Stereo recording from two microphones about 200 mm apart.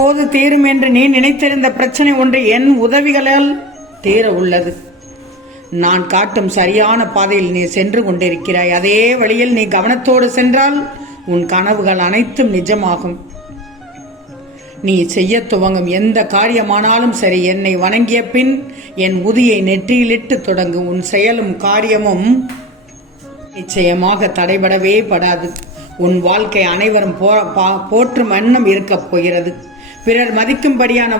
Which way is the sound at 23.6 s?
35° right (ahead or behind).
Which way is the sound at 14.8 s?
40° right (ahead or behind).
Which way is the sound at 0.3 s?
35° right (ahead or behind).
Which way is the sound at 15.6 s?
35° right (ahead or behind).